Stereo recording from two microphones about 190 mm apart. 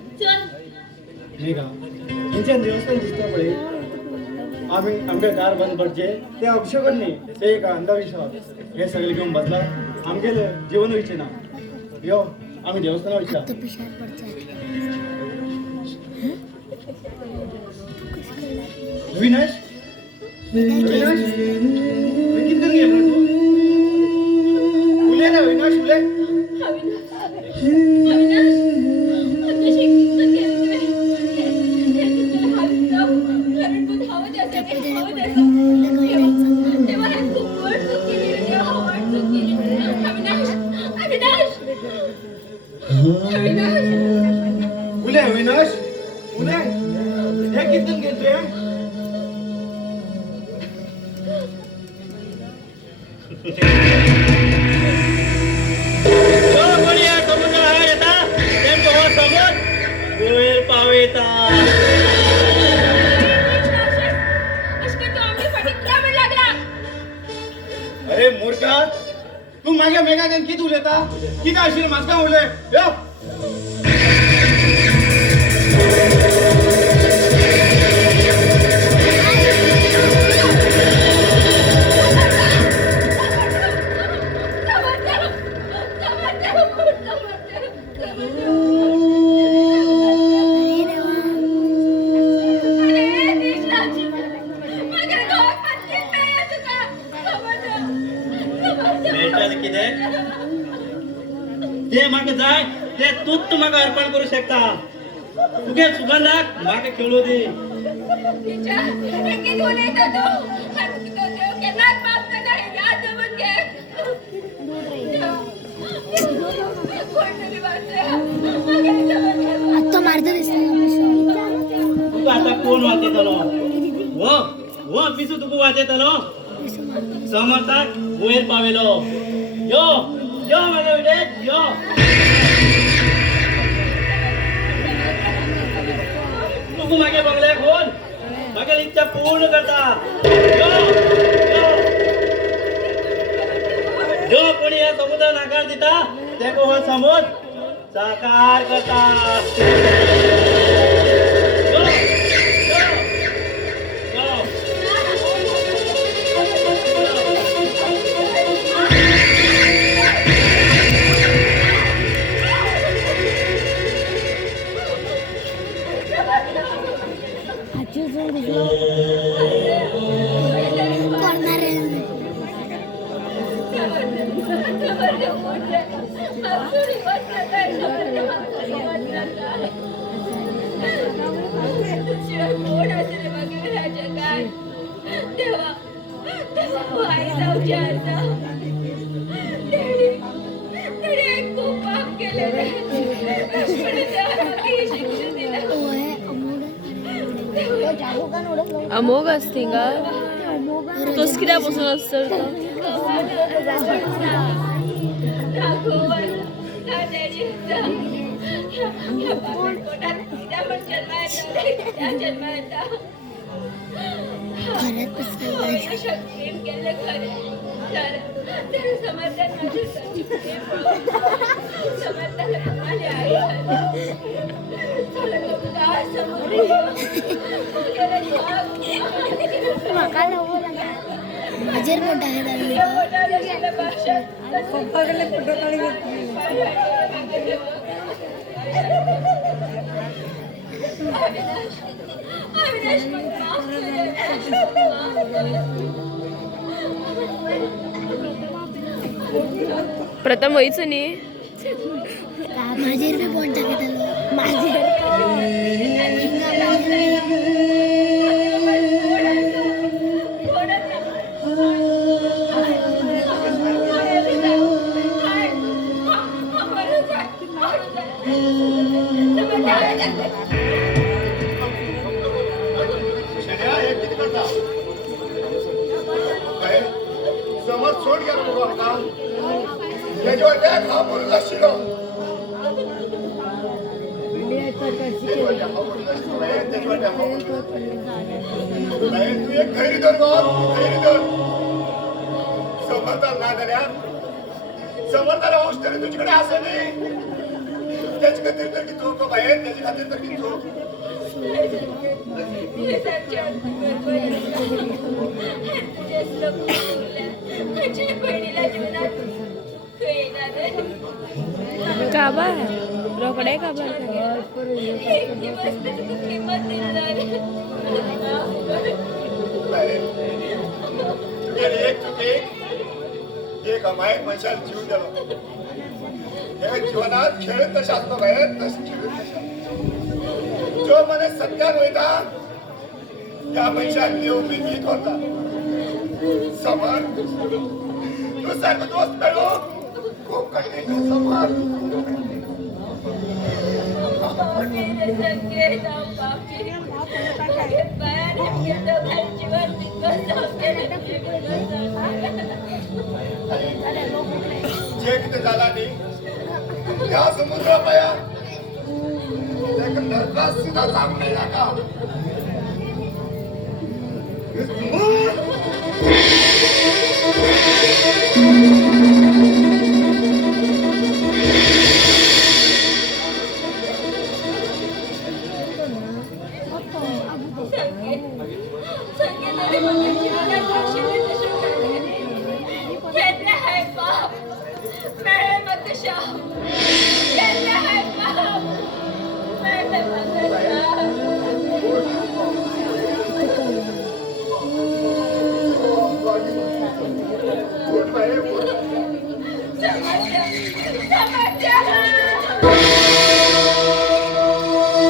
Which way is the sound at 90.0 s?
70° right (ahead or behind).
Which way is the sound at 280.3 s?
65° right (ahead or behind).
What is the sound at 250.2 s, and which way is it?
A woman's voice, 5° left (ahead or behind).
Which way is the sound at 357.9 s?
65° right (ahead or behind).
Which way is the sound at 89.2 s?
70° right (ahead or behind).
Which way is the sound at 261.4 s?
70° right (ahead or behind).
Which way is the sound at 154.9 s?
70° right (ahead or behind).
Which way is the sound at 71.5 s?
65° right (ahead or behind).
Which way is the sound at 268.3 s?
70° right (ahead or behind).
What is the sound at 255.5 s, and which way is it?
Music, 70° right (ahead or behind).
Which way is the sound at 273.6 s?
75° right (ahead or behind).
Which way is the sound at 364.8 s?
75° right (ahead or behind).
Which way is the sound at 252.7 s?
65° right (ahead or behind).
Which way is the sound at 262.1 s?
70° right (ahead or behind).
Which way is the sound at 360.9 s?
75° right (ahead or behind).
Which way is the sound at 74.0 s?
65° right (ahead or behind).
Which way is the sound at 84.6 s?
70° right (ahead or behind).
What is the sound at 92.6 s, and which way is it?
Music, 70° right (ahead or behind).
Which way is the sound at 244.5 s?
50° left (ahead or behind).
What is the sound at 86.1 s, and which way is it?
Chuckle, 70° right (ahead or behind).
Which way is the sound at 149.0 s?
70° right (ahead or behind).